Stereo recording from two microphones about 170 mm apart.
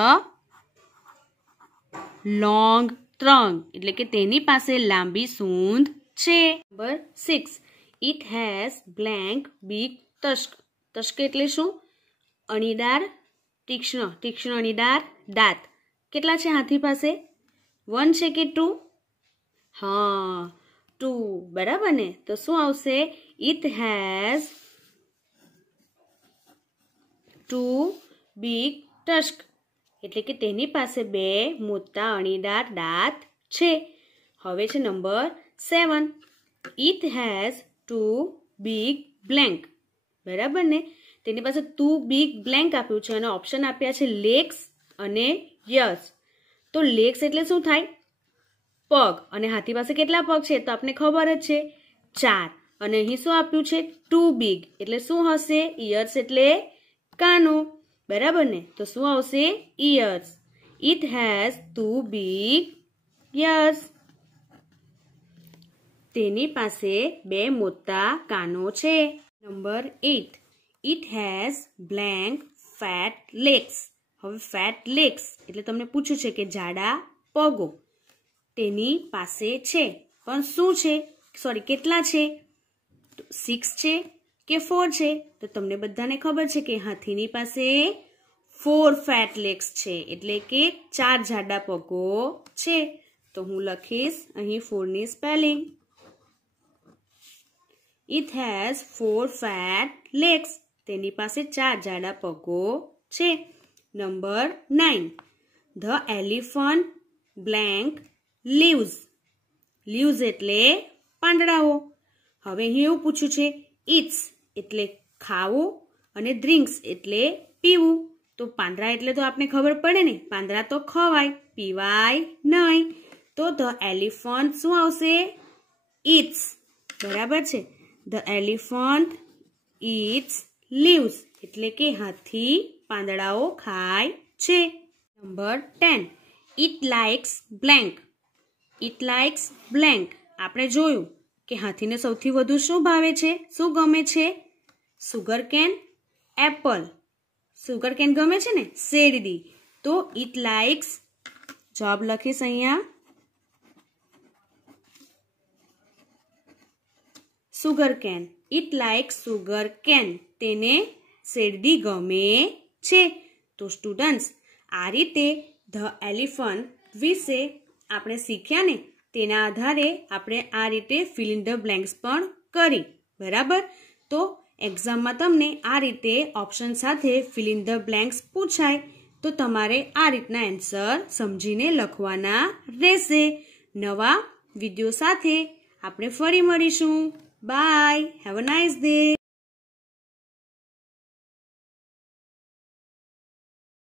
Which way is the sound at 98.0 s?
10° right (ahead or behind).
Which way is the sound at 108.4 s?
10° right (ahead or behind).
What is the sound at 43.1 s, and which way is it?
A woman's voice, 5° right (ahead or behind).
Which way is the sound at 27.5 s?
10° right (ahead or behind).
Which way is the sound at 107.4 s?
Centre (ahead or behind).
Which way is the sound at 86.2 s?
15° right (ahead or behind).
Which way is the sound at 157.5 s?
15° right (ahead or behind).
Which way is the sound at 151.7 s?
15° right (ahead or behind).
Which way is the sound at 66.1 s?
10° right (ahead or behind).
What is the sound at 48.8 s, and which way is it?
A woman's voice, 5° right (ahead or behind).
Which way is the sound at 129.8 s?
10° right (ahead or behind).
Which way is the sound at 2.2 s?
5° right (ahead or behind).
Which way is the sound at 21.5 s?
5° right (ahead or behind).